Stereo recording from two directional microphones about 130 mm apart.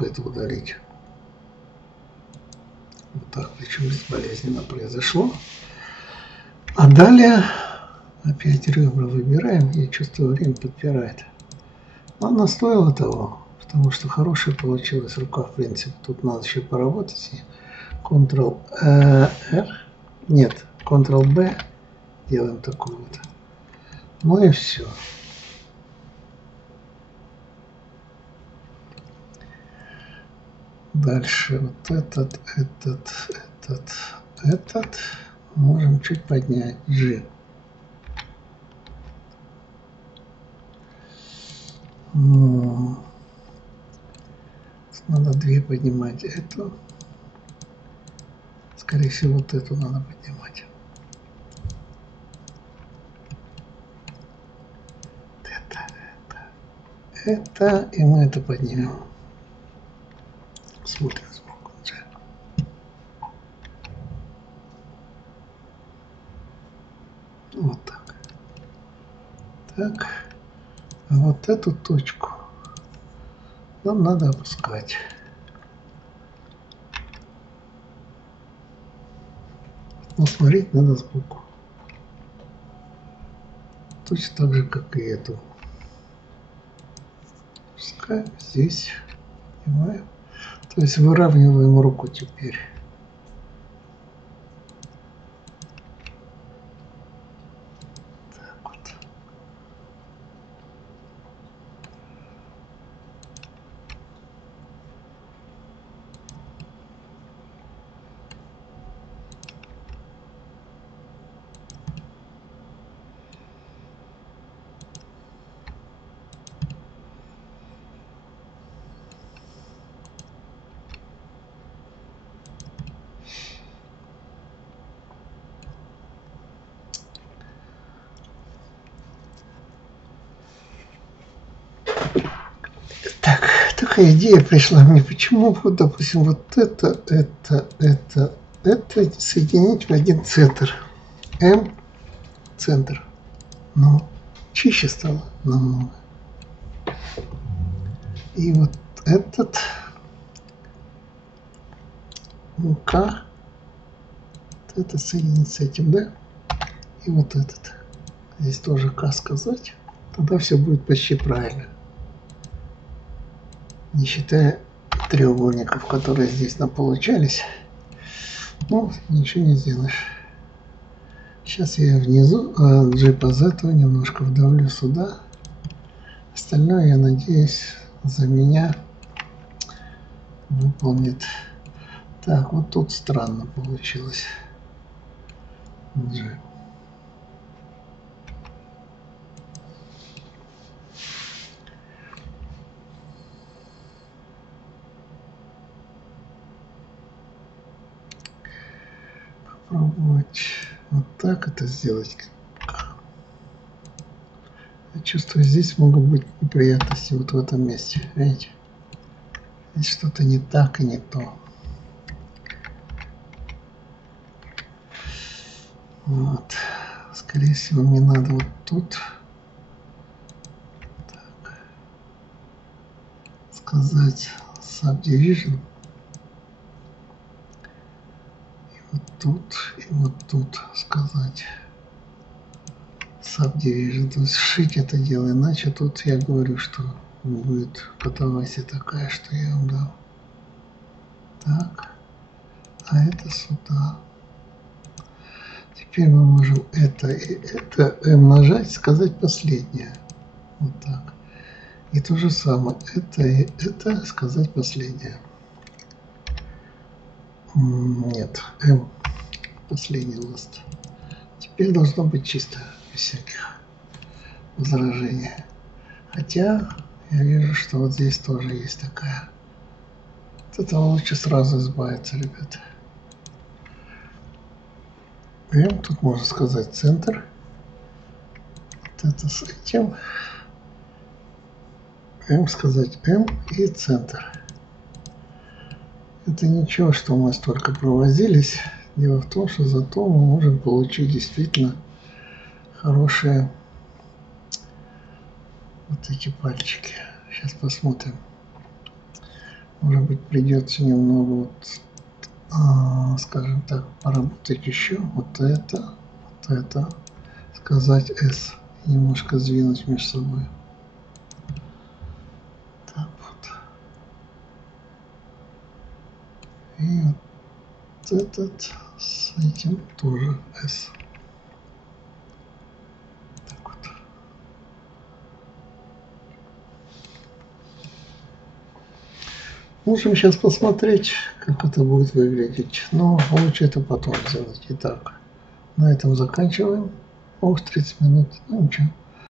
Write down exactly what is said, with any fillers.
Это удалить. Вот так, причем безболезненно произошло. А далее опять ребра выбираем, и чувство время подпирает. Но оно стоило того, потому что хорошая получилась рука, в принципе. Тут надо еще поработать. контрол-эр, нет, контрол-бэ, делаем такую вот. Ну и все. Дальше вот этот, этот, этот, этот. Можем чуть поднять. G. Надо две поднимать. Эту. Скорее всего, вот эту надо поднимать. Это, это, это. И мы это поднимем. Смотрим сбоку. Вот так. Так. А вот эту точку нам надо опускать. Но смотреть надо сбоку. Точно так же, как и эту. Опускаем здесь. Поднимаем. То есть выравниваем руку теперь. Так вот. Такая идея пришла мне, почему, вот, допустим, вот это, это, это, это соединить в один центр. М, центр. Ну, чище стало намного. И вот этот К, вот это соединить с этим, да? И вот этот. Здесь тоже К сказать. Тогда все будет почти правильно. Не считая треугольников, которые здесь нам получались. Ну, ничего не сделаешь. Сейчас я внизу G по Z немножко вдавлю сюда. Остальное, я надеюсь, за меня выполнит. Так, вот тут странно получилось. G. Попробовать вот так это сделать. Я чувствую, здесь могут быть неприятности вот в этом месте. Видите? Здесь что-то не так и не то. Вот. Скорее всего, мне надо вот тут так. сказать Subdivision. И вот тут, и вот тут сказать Subdivision. То есть сшить это дело. Иначе тут я говорю, что будет катавасия такая, что я вам дам. Так. А это сюда. Теперь мы можем это и это M нажать, сказать последнее. Вот так. И то же самое. Это и это сказать последнее. Нет. M. Последний last. Теперь должно быть чисто. Без всяких возражений. Хотя я вижу, что вот здесь тоже есть такая. От этого лучше сразу избавиться, ребята. M, тут можно сказать центр. Вот это с этим. M сказать M и центр. Это ничего, что мы столько провозились. Дело в том, что зато мы можем получить действительно хорошие вот эти пальчики. Сейчас посмотрим. Может быть, придется немного вот, а, скажем так, поработать еще. Вот это, вот это. Сказать S. Немножко сдвинуть между собой. Так вот. И вот этот с этим тоже S. Так вот. Можем сейчас посмотреть, как это будет выглядеть. Но лучше это потом сделать. Итак, на этом заканчиваем. Ох, тридцать минут. Ну ничего.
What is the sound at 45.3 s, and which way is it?
Speech, 5° left (ahead or behind).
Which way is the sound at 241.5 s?
5° left (ahead or behind).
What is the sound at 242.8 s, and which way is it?
Speech, centre (ahead or behind).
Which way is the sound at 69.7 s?
5° left (ahead or behind).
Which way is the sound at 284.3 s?
25° left (ahead or behind).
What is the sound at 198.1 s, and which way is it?
Clicking, 5° left (ahead or behind).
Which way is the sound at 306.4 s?
5° left (ahead or behind).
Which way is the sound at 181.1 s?
5° left (ahead or behind).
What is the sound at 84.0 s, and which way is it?
Speech, 5° left (ahead or behind).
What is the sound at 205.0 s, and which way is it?
Speech, 5° left (ahead or behind).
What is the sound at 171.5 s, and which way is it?
Speech, 5° left (ahead or behind).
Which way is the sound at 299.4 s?
5° left (ahead or behind).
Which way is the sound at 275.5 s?
5° left (ahead or behind).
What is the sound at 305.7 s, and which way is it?
Speech, 25° left (ahead or behind).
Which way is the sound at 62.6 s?
25° left (ahead or behind).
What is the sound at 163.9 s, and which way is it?
Speech, 5° left (ahead or behind).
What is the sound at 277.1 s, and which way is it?
Speech, 20° left (ahead or behind).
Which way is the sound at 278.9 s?
5° left (ahead or behind).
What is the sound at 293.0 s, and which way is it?
Speech, 5° left (ahead or behind).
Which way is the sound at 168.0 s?
5° left (ahead or behind).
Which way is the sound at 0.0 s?
5° left (ahead or behind).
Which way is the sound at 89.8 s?
5° left (ahead or behind).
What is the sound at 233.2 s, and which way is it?
Speech, 5° left (ahead or behind).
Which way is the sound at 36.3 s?
5° left (ahead or behind).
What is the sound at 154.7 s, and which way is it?
Speech, 5° left (ahead or behind).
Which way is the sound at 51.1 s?
25° left (ahead or behind).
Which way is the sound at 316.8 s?
5° left (ahead or behind).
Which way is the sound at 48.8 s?
5° left (ahead or behind).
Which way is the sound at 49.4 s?
5° left (ahead or behind).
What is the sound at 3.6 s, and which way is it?
Speech, 5° left (ahead or behind).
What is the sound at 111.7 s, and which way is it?
Tick, 25° left (ahead or behind).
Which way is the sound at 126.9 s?
5° left (ahead or behind).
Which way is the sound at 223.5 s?
5° left (ahead or behind).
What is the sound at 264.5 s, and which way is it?
Speech, 5° left (ahead or behind).